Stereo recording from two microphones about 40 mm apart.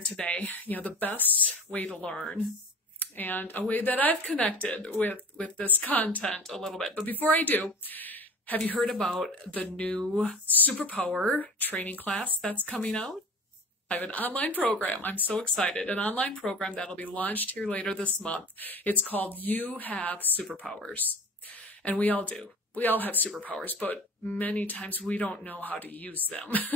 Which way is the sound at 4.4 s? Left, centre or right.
Left.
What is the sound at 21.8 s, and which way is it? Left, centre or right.
Speech, left.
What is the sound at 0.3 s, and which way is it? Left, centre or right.
Speech, left.